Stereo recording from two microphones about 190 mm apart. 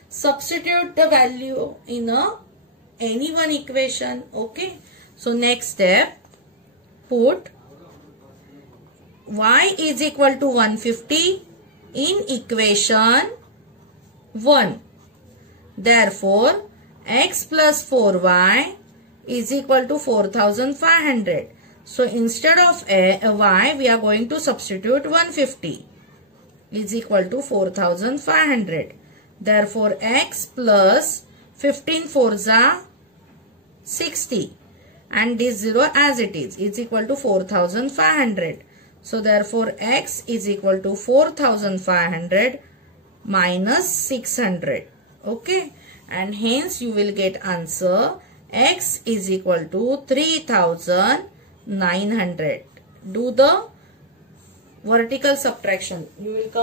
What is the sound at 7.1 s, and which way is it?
Speech, 55° right (ahead or behind).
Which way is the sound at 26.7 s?
55° right (ahead or behind).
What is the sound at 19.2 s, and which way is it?
A woman's voice, 55° right (ahead or behind).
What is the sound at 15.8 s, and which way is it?
A woman's voice, 55° right (ahead or behind).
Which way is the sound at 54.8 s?
55° right (ahead or behind).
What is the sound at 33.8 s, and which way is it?
A woman's voice, 55° right (ahead or behind).